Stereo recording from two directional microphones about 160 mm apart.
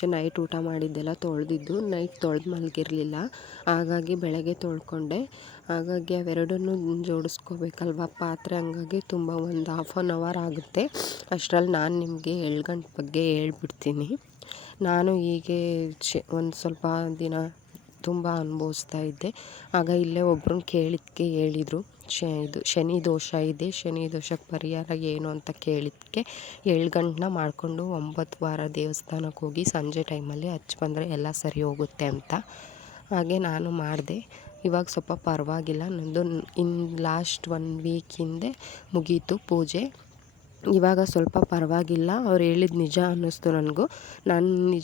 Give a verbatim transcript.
Night ಊಟ ಮಾಡಿದ್ದೆಲ್ಲ ತೊಳೆದಿದ್ದು night ತೊಳೆದು ಮಲಗಿರಲಿಲ್ಲ, ಹಾಗಾಗಿ ಬೆಳಗ್ಗೆ ತೊಳ್ಕೊಂಡೆ. ಹಾಗಾಗಿ ಅವೆರಡನ್ನೂ ಜೋಡಿಸ್ಕೋಬೇಕಲ್ವ ಪಾತ್ರೆ, ಹಂಗಾಗಿ ತುಂಬ ಒಂದು ಹಾಫ್ ಆನ್ ಅವರ್ ಆಗುತ್ತೆ. ಅಷ್ಟರಲ್ಲಿ ನಾನು ನಿಮಗೆ ಎಳ್ಗಂಟು ಬಗ್ಗೆ ಹೇಳ್ಬಿಡ್ತೀನಿ. ನಾನು ಹೀಗೆ ಚೆ ಒಂದು ಸ್ವಲ್ಪ ದಿನ ತುಂಬ ಅನುಭವಿಸ್ತಾ ಇದ್ದೆ. ಆಗ ಇಲ್ಲೇ ಒಬ್ರನ್ನ ಕೇಳಿದ್ದಕ್ಕೆ ಹೇಳಿದರು, ಶ ಇದು ಶನಿ ದೋಷ ಇದೆ, ಶನಿ ದೋಷಕ್ಕೆ ಪರಿಹಾರ ಏನು ಅಂತ ಕೇಳಿದ್ದಕ್ಕೆ ಎಳ್ಗಂಟನ್ನ ಮಾಡಿಕೊಂಡು ಒಂಬತ್ತು ವಾರ ದೇವಸ್ಥಾನಕ್ಕೆ ಹೋಗಿ ಸಂಜೆ ಟೈಮಲ್ಲಿ ಹಚ್ಚಿ ಬಂದರೆ ಎಲ್ಲ ಸರಿ ಹೋಗುತ್ತೆ ಅಂತ. ಹಾಗೆ ನಾನು ಮಾಡಿದೆ. ಇವಾಗ ಸ್ವಲ್ಪ ಪರವಾಗಿಲ್ಲ. ನಂದು ಇನ್ ಲಾಸ್ಟ್ ಒನ್ ವೀಕ್ ಹಿಂದೆ ಮುಗೀತು ಪೂಜೆ. ಇವಾಗ ಸ್ವಲ್ಪ ಪರವಾಗಿಲ್ಲ. ಅವ್ರು ಹೇಳಿದ ನಿಜ ಅನ್ನಿಸ್ತು ನನಗೂ. ನಾನು ನಿಜ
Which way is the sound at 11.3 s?
35° left (ahead or behind).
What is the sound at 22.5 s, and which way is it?
Speech, 40° left (ahead or behind).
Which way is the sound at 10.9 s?
25° left (ahead or behind).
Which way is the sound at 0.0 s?
40° left (ahead or behind).